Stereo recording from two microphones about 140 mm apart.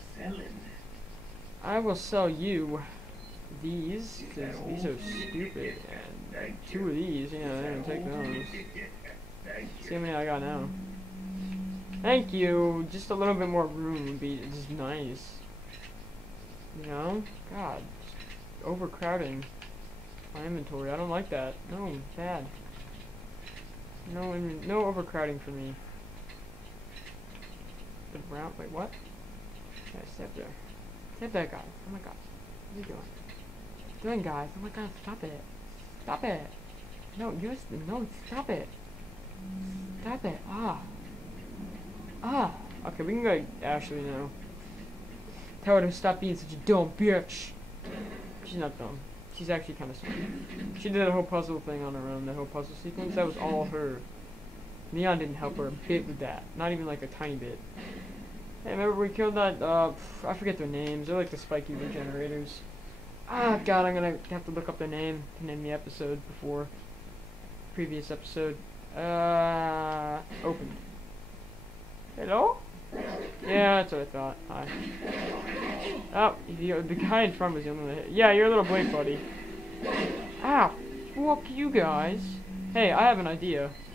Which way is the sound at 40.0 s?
5° right (ahead or behind).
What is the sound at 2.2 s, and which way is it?
Speech, 10° right (ahead or behind).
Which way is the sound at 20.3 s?
10° right (ahead or behind).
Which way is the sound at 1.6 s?
10° right (ahead or behind).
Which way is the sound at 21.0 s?
10° right (ahead or behind).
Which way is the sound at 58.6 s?
10° right (ahead or behind).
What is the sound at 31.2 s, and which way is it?
Speech, 10° right (ahead or behind).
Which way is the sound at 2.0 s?
25° right (ahead or behind).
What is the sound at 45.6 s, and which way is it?
A woman's voice, 10° right (ahead or behind).